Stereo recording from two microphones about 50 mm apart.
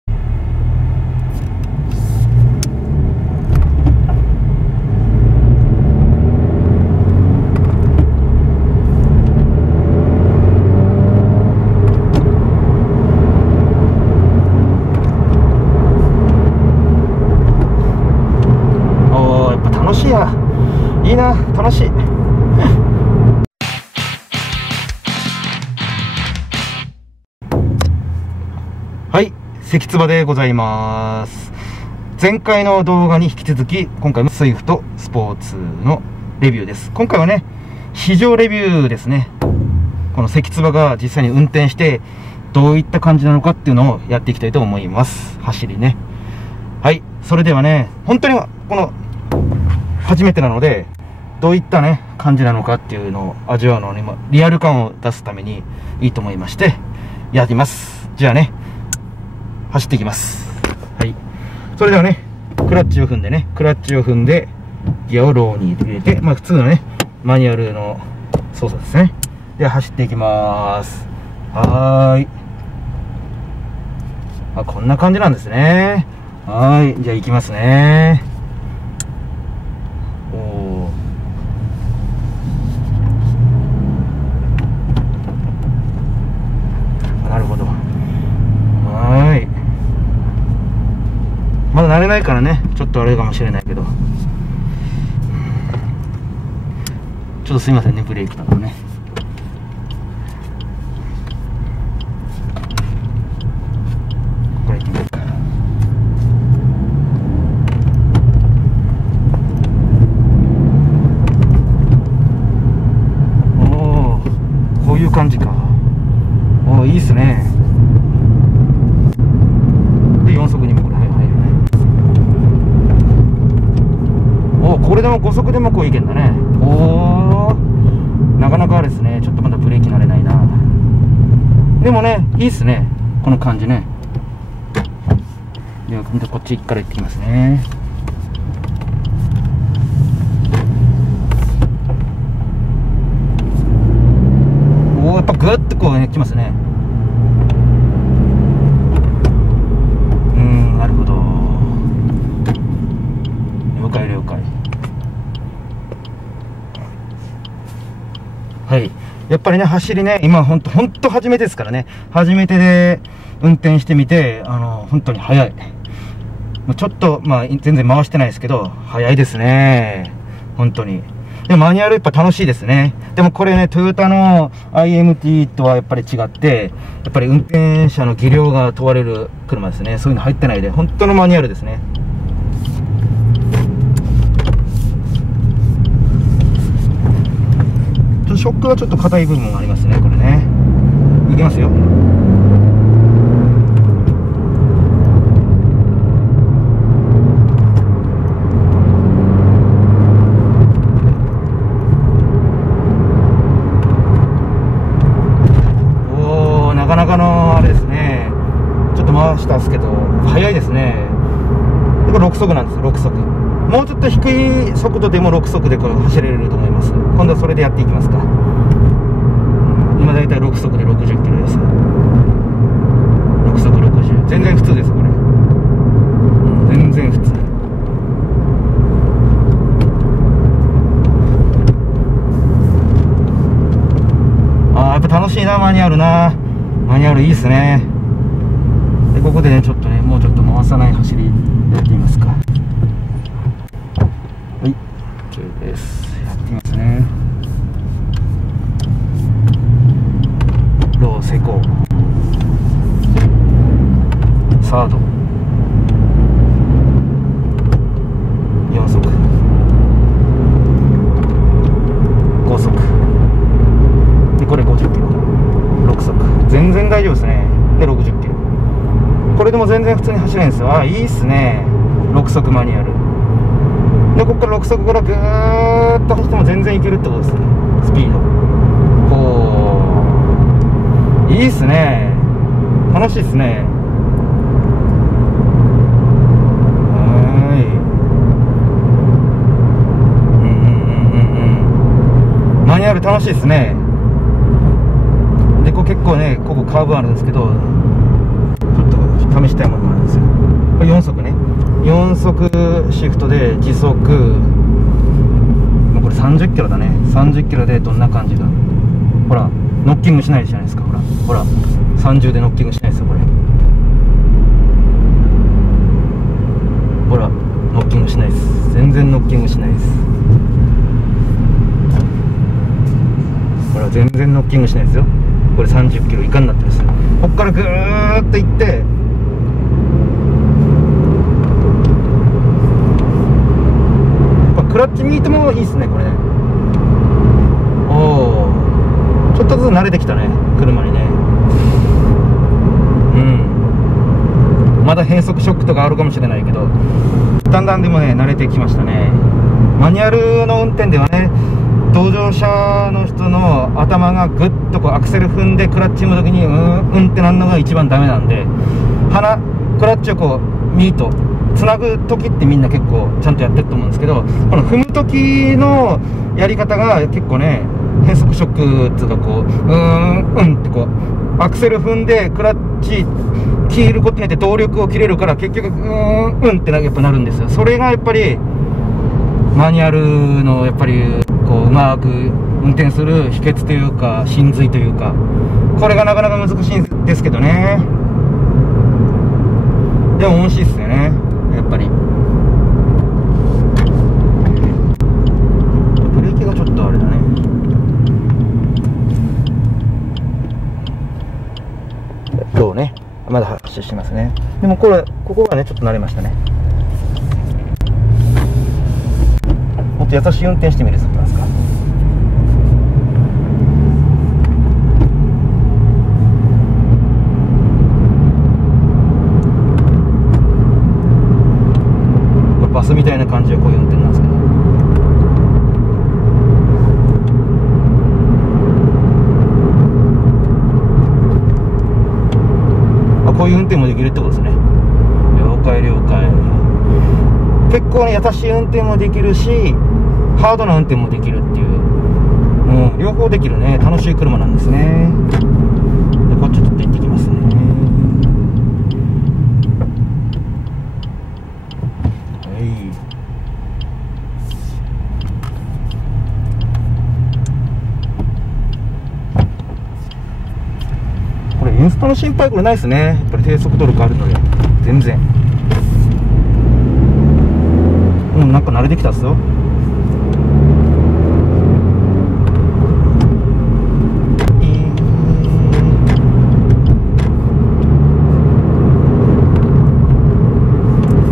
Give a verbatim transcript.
いいな、楽しい。はい、関つばでございます。前回の動画に引き続き、今回もスイフトスポーツのレビューです。今回はね、試乗レビューですね。この関つばが実際に運転して、どういった感じなのかっていうのをやっていきたいと思います。走りね。はい、それではね、本当にこの、初めてなので、どういったね、感じなのかっていうのを味わうのにも、リアル感を出すためにいいと思いまして、やります。じゃあね、走っていきます。はい。それではね、クラッチを踏んでね、クラッチを踏んで、ギアをローに入れて、まあ普通のね、マニュアルの操作ですね。で、走っていきまーす。はーい。あ、こんな感じなんですね。はーい。じゃあ行きますね。なるほど。はーい。まだ慣れないからね、ちょっとあれかもしれないけど。ちょっとすいませんね、ブレーキとかね。これいってみようか。おお、こういう感じか。おー、いいっすね。で、よん速にもこれ入るね。おー、これでもご速でもこういけんだね。おー、なかなかあれですね。ちょっとまだブレーキ慣れないな。でもね、いいっすね。この感じね。では、今度こっちから行ってきますね。おー、やっぱグッとこうね、来ますね。うーん、なるほど。了解了解。はい。やっぱりね、走りね、今ほんと、ほんと初めてですからね。初めてで運転してみて、あの、本当に速い。ちょっと、まあ、全然回してないですけど、速いですね。本当に。でもマニュアルやっぱ楽しいですね。でもこれね、トヨタの アイエムティー とはやっぱり違って、やっぱり運転者の技量が問われる車ですね。そういうの入ってないで、本当のマニュアルですね。ちょっとショックがちょっと硬い部分がありますね、これね。いきますよ。なかなかのあれですね。ちょっと回したんですけど、速いですね。これろく速なんですよ、ろく速。もうちょっと低い速度でもろく速でこれ走れると思います。今度はそれでやっていきますか。今だいたいろく速でろくじゅっキロです。ろく速ろくじゅう。全然普通です、これ。全然普通。ああ、やっぱ楽しいな、マニュアルな。マニュアルいいっすね。で、ここでね、ちょっとね、もうちょっと回さない走りやってみますか。はい。 です。やってますね。ローセコサードよん速ご速で、これごじゅっキロろく速、全然大丈夫ですね。でろくじゅっキロ、これでも全然普通に走れるんですよ。あ、いいっすね。ろく速マニュアルで、ここからろく速からぐーっと走っても全然いけるってことですね。スピードこういいっすね。楽しいっすね。マニュアル楽しいですね。で、こう結構ね、ここカーブあるんですけど、ちょっと試したいものがあるんですよ。これよん速ね、よん速シフトで時速、これさんじゅっキロだね。さんじゅっキロでどんな感じだ。ほら、ノッキングしないじゃないですか。ほらほら、さんじゅうでノッキングしないですよ。これほら、ノッキングしないです。全然ノッキングしないです。ほら、全然ノッキングしないですよ。これさんじゅっキロ以下になってるんですよ。こっからぐーっといって、クラッチミートもいいっすね。これね、おお、ちょっとずつ慣れてきたね、車にね。うん、まだ変速ショックとかあるかもしれないけど、だんだんでもね慣れてきましたね。マニュアルの運転ではね、同乗者の人の頭がぐっとこうアクセル踏んでクラッチ踏むときにうんうんってなるのが一番ダメなんで、鼻クラッチをこうミートつなぐときってみんな結構ちゃんとやってると思うんですけど、この踏むときのやり方が結構ね、変速ショックっていうか、こううーんうんってこうアクセル踏んでクラッチ切ることによって動力を切れるから、結局うーんうんってやっぱなるんですよ。それがやっぱりマニュアルのやっぱりこううまく運転する秘訣というか、真髄というか、これがなかなか難しいんですけどね。でも面白いっすよね、やっぱり。ブレーキがちょっとあれだね。どうね、まだ発車してますね。でもこれここがねちょっと慣れましたね。もっと優しい運転してみると思いますか。バスみたいな感じはこういう運転なんですけど、あ、こういう運転もできるってことですね。了解了解。結構ね優しい運転もできるし、ハードな運転もできるっていう、もう両方できるね、楽しい車なんですね。で、こっちちょっと行ってきますね。これインストの心配これないですね。やっぱり低速道路変わるので全然、もうなんか慣れてきたっすよ。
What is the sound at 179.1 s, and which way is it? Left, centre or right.
Speech, centre.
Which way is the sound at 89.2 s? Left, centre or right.
Right.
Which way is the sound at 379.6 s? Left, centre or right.
Centre.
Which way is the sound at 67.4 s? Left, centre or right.
Right.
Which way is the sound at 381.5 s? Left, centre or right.
Right.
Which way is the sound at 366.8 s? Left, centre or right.
Centre.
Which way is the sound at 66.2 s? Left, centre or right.
Centre.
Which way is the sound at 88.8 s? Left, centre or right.
Right.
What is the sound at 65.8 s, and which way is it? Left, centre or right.
Speech, centre.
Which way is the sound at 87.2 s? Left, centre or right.
Right.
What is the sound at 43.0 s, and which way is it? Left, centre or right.
A man's voice, centre.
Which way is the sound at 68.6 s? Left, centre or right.
Centre.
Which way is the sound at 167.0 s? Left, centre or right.
Centre.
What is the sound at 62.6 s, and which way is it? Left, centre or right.
Speech, centre.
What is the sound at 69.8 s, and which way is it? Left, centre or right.
Speech, right.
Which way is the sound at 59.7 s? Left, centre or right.
Centre.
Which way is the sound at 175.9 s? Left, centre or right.
Right.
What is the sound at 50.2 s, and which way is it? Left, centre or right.
Speech, right.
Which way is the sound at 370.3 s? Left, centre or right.
Centre.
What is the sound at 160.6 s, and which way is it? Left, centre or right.
Speech, centre.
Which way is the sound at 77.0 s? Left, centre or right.
Right.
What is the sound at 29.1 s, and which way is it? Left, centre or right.
A man's voice, centre.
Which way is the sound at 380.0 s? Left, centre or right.
Right.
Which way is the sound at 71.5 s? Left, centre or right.
Centre.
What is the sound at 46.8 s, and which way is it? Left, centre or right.
Speech, centre.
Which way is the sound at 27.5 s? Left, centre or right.
Centre.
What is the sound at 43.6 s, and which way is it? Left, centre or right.
Speech, centre.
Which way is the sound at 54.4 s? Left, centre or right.
Centre.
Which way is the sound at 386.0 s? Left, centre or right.
Centre.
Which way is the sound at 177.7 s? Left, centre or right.
Centre.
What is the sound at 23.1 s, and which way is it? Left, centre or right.
Music, centre.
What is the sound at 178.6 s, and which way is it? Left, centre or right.
Speech, right.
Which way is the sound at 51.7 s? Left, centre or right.
Right.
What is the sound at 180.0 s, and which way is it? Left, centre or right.
Speech, right.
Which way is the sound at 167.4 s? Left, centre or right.
Centre.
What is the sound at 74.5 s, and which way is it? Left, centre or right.
Speech, right.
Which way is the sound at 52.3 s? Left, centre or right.
Centre.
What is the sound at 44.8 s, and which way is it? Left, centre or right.
A man's voice, centre.